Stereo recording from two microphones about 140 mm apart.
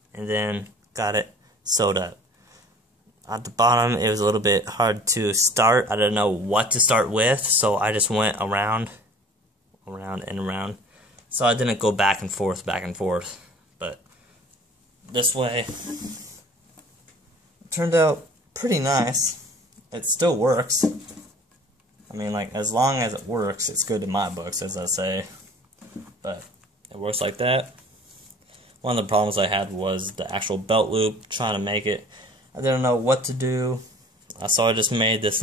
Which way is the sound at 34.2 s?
35° right (ahead or behind).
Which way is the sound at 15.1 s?
40° right (ahead or behind).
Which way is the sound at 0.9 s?
25° right (ahead or behind).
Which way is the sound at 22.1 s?
25° right (ahead or behind).